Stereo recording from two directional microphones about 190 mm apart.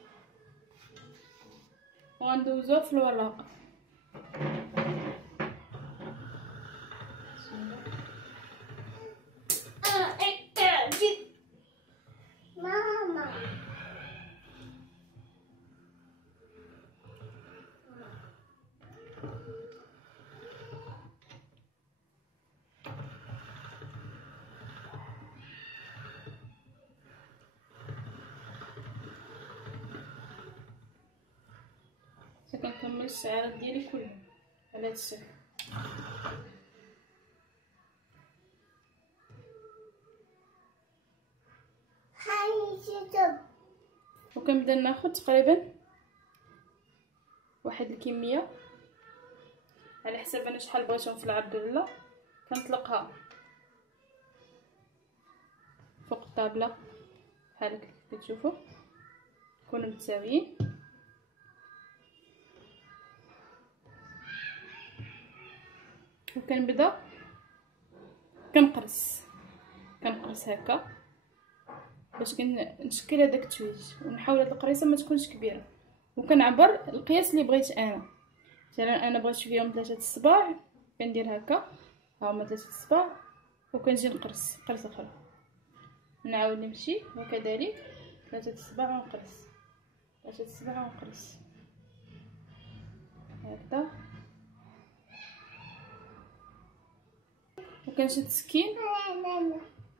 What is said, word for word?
وغندوزوه في الوراق. ماما كنكمل السعرات ديالي كلهم على هاد الساعه. وكنبدا ناخذ تقريبا واحد الكميه على حسب انا شحال بغيتهم في العرض ولا كنطلقها فوق الطابله بحال هكا كتشوفوا يكونوا متساويين. وكنبدا كنقرص كنقرص هكا باش كنشكل هذاك التويج، ونحاول هاد القريصه ما تكونش كبيره، وكنعبر القياس اللي بغيت انا. مثلا انا بغيت فيهم ثلاثه الصباع كندير هكا، ها هما ثلاثه الصباع، وكنجي نقرص قرصه اخرى، نعاود نمشي وكذلك ثلاثه الصباع ونقرص، ثلاثه الصباع ونقرص هكذا. وكنشد السكين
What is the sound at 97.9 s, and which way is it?
A woman's voice, 50° right (ahead or behind).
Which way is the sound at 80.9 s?
50° right (ahead or behind).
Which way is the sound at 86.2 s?
50° right (ahead or behind).